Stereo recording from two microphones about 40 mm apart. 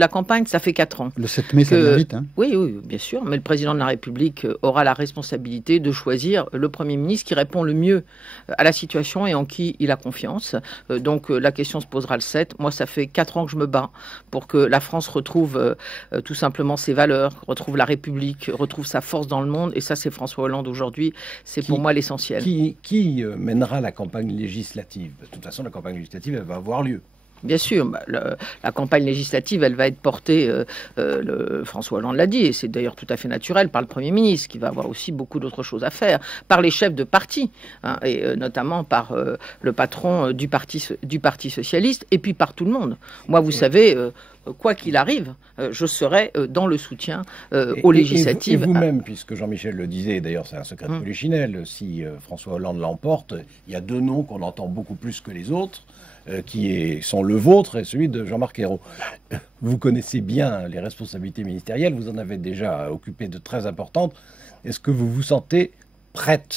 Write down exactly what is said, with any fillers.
La campagne, ça fait quatre ans. Le sept mai, que, ça vient vite. Hein. Oui, oui, bien sûr. Mais le président de la République aura la responsabilité de choisir le Premier ministre qui répond le mieux à la situation et en qui il a confiance. Donc la question se posera le sept. Moi, ça fait quatre ans que je me bats pour que la France retrouve euh, tout simplement ses valeurs, retrouve la République, retrouve sa force dans le monde. Et ça, c'est François Hollande aujourd'hui. C'est qui, pour moi l'essentiel. Qui, qui mènera la campagne législative ? De toute façon, la campagne législative, elle va avoir lieu. Bien sûr, bah, le, la campagne législative, elle va être portée, euh, euh, le, François Hollande l'a dit, et c'est d'ailleurs tout à fait naturel, par le Premier ministre, qui va avoir aussi beaucoup d'autres choses à faire, par les chefs de parti, hein, et euh, notamment par euh, le patron euh, du, parti, du Parti socialiste, et puis par tout le monde. Moi, vous oui. savez... Euh, quoi qu'il arrive, je serai dans le soutien euh, aux et, législatives. Et vous-même, puisque Jean-Michel le disait, d'ailleurs c'est un secret de hum. Polichinelle, si euh, François Hollande l'emporte, il y a deux noms qu'on entend beaucoup plus que les autres, euh, qui est, sont le vôtre et celui de Jean-Marc Ayrault. Vous connaissez bien les responsabilités ministérielles, vous en avez déjà occupé de très importantes. Est-ce que vous vous sentez prête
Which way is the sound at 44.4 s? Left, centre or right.
Left.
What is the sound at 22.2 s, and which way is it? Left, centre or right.
Speech, left.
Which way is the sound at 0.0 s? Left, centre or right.
Left.